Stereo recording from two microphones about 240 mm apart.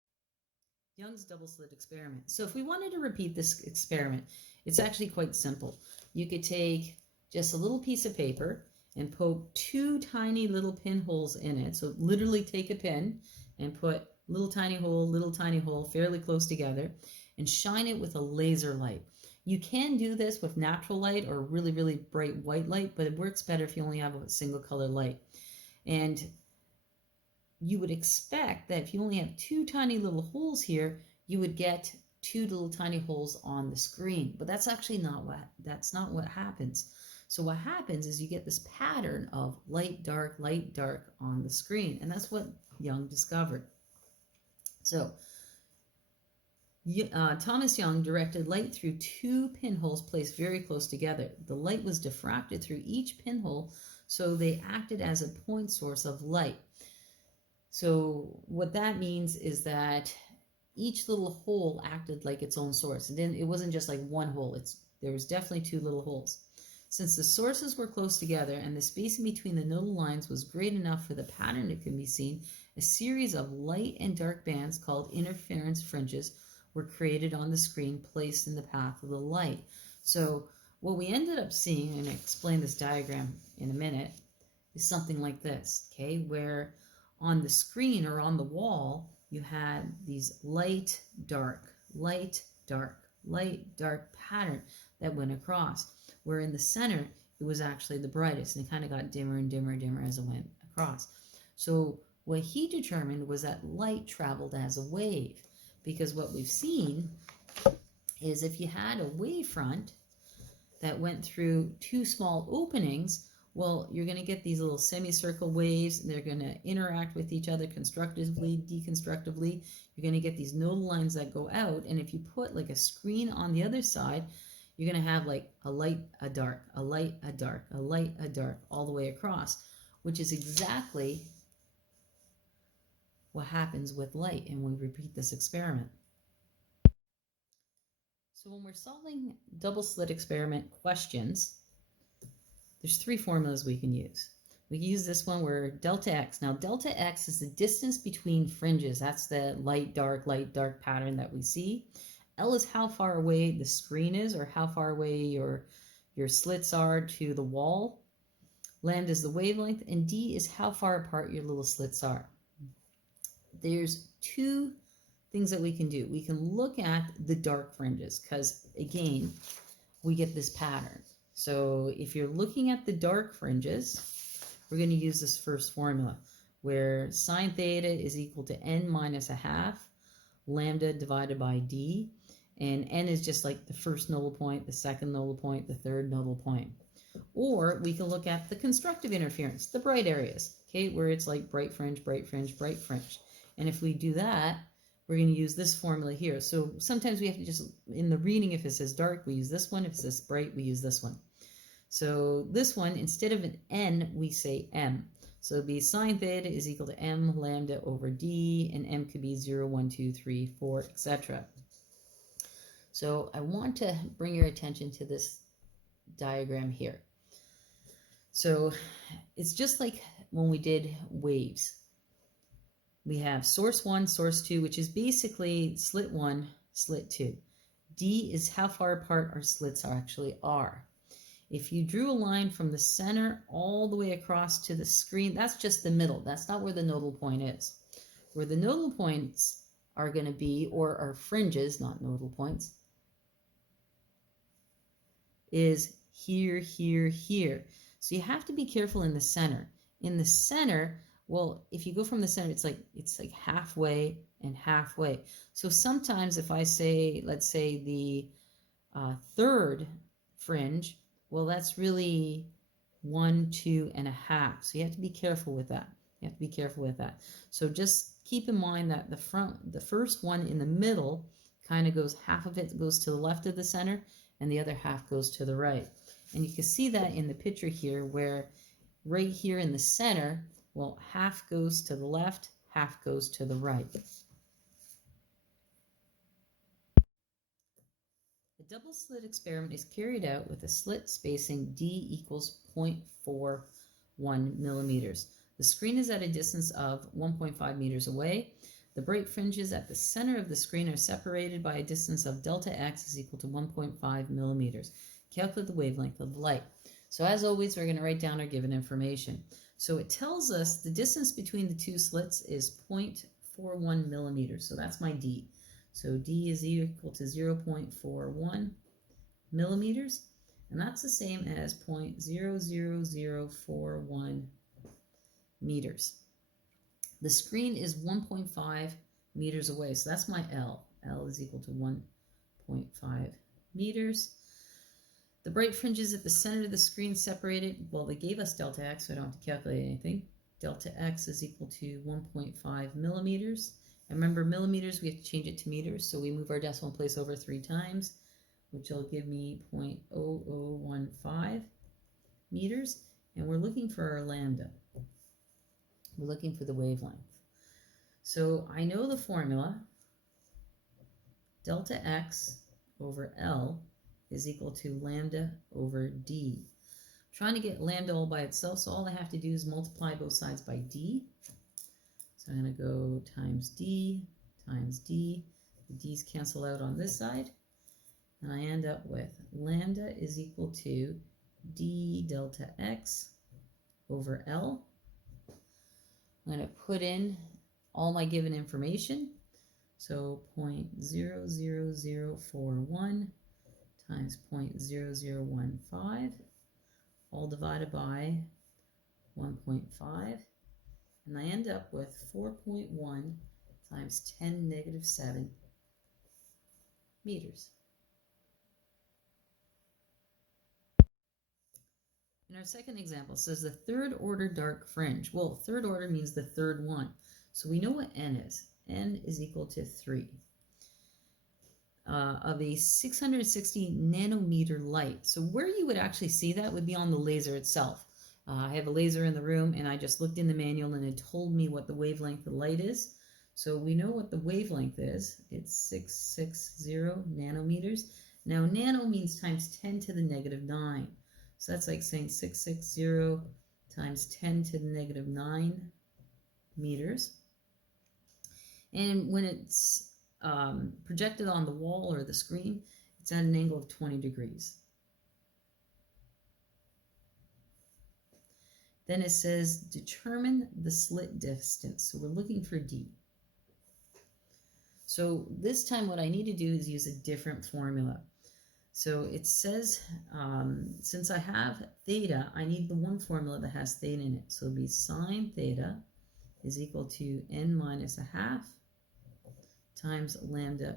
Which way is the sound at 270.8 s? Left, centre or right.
Right.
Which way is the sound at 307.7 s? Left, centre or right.
Right.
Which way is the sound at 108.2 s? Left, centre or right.
Right.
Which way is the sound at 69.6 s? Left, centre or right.
Right.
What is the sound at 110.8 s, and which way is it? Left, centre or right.
Speech, right.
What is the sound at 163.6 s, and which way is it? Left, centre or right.
Speech, right.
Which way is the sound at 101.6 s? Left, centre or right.
Right.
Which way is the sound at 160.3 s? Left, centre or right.
Right.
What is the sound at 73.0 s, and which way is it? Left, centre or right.
Speech, right.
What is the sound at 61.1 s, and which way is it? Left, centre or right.
Speech, right.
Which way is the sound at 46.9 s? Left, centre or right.
Right.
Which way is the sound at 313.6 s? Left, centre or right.
Right.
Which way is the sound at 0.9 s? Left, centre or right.
Right.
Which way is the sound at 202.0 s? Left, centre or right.
Right.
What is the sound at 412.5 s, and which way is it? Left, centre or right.
Speech, right.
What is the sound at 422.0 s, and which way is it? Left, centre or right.
Speech, right.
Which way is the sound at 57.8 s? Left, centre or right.
Right.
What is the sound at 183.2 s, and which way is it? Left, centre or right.
Speech, right.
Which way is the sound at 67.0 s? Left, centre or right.
Right.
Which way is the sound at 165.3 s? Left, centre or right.
Right.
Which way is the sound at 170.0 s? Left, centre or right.
Right.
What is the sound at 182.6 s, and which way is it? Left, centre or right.
Speech, right.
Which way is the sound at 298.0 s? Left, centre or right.
Right.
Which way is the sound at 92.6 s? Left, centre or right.
Right.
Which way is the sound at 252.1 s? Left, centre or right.
Right.